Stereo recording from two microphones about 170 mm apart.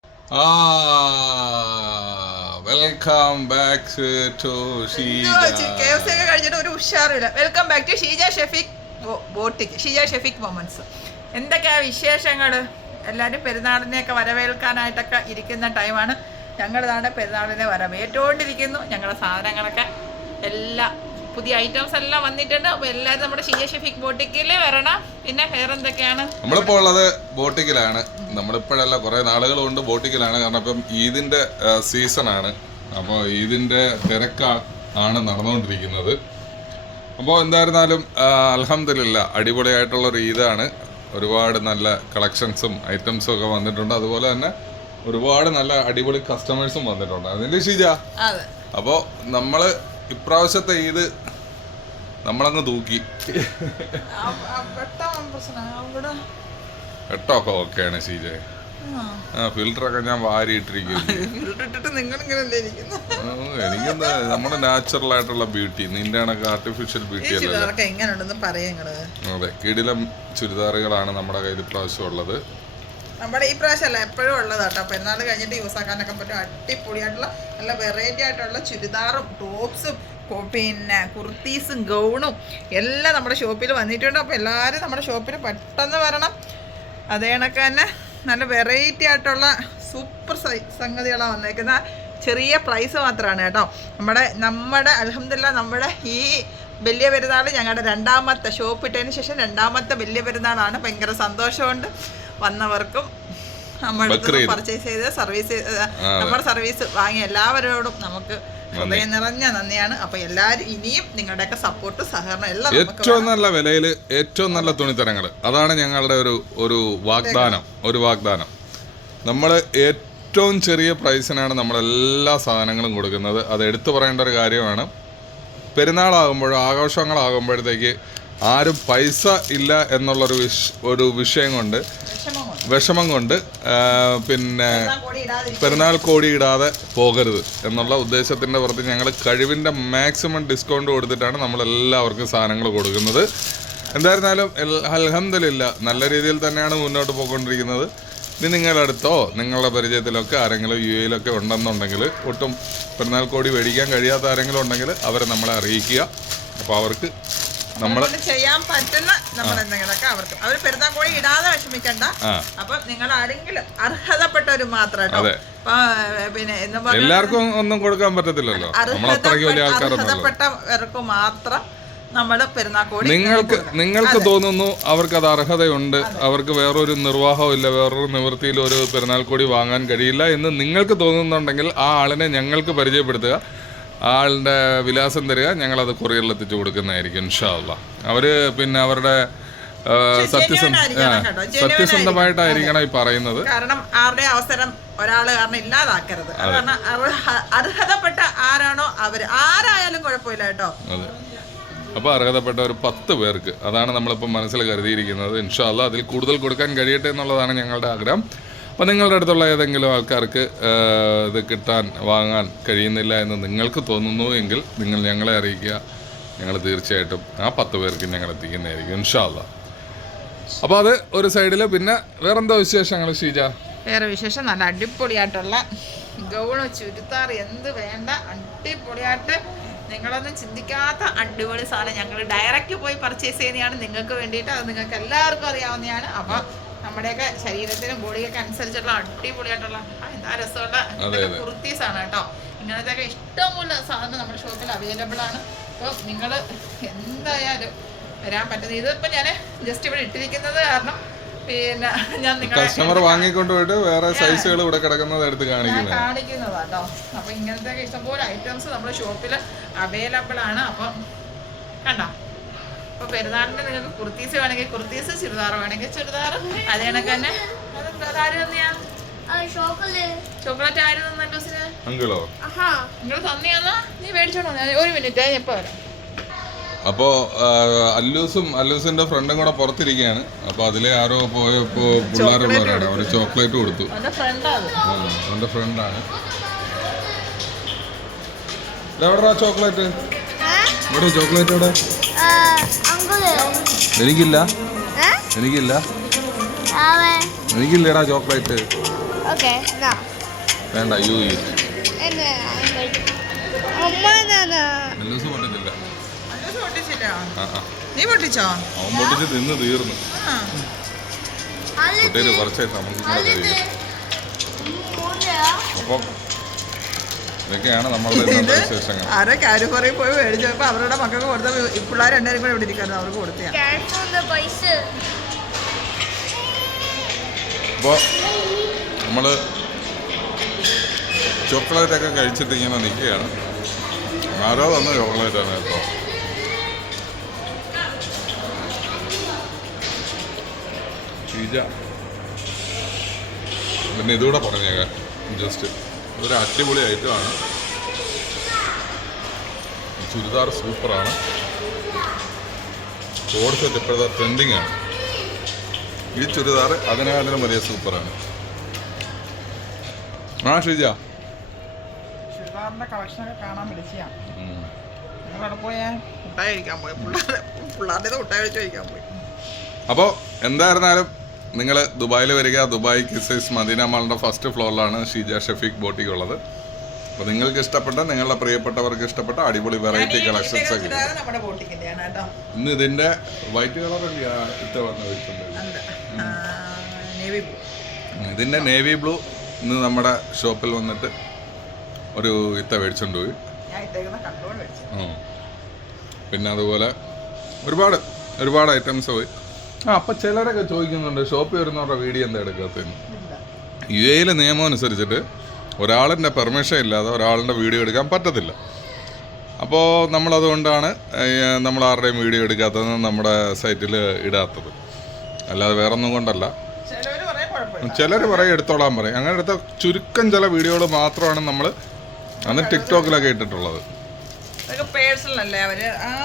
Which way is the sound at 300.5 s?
5° left (ahead or behind).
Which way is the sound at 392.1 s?
15° left (ahead or behind).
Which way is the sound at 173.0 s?
5° left (ahead or behind).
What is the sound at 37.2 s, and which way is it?
Speech, 35° left (ahead or behind).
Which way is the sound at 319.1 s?
25° right (ahead or behind).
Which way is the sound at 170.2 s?
20° right (ahead or behind).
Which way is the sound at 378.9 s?
15° left (ahead or behind).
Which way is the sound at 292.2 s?
15° right (ahead or behind).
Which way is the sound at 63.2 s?
15° left (ahead or behind).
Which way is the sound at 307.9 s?
25° right (ahead or behind).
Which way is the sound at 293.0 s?
15° right (ahead or behind).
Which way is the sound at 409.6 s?
Centre (ahead or behind).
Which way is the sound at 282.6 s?
70° left (ahead or behind).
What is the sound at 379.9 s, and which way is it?
A man's voice, 5° right (ahead or behind).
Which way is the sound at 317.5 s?
20° left (ahead or behind).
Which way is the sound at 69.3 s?
20° left (ahead or behind).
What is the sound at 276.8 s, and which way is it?
Speech, 15° left (ahead or behind).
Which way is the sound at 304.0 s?
35° right (ahead or behind).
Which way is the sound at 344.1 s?
35° left (ahead or behind).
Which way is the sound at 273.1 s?
40° right (ahead or behind).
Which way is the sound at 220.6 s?
15° left (ahead or behind).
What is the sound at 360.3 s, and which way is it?
A man's voice, 10° left (ahead or behind).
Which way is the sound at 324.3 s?
15° right (ahead or behind).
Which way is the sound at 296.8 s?
10° right (ahead or behind).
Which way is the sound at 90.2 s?
15° right (ahead or behind).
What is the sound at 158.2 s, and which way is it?
Speech, 20° right (ahead or behind).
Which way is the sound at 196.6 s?
15° right (ahead or behind).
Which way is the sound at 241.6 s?
Centre (ahead or behind).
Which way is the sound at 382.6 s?
30° left (ahead or behind).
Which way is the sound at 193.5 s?
20° right (ahead or behind).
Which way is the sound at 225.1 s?
30° right (ahead or behind).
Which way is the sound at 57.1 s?
10° left (ahead or behind).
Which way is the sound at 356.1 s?
15° left (ahead or behind).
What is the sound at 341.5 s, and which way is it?
Speech, 55° left (ahead or behind).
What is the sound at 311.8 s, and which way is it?
Speech, 20° right (ahead or behind).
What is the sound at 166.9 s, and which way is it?
A man's voice, 5° left (ahead or behind).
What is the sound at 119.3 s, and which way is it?
A man's voice, 15° left (ahead or behind).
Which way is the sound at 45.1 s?
35° left (ahead or behind).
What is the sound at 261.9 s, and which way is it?
A woman's voice, 5° right (ahead or behind).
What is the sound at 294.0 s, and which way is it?
Speech, 15° left (ahead or behind).